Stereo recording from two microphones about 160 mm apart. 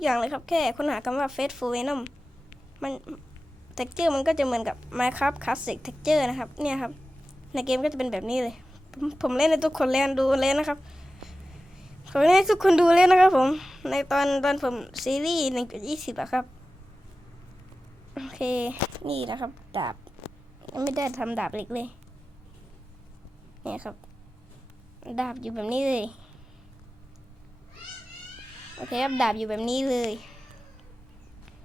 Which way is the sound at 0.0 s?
5° right (ahead or behind).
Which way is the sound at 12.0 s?
5° right (ahead or behind).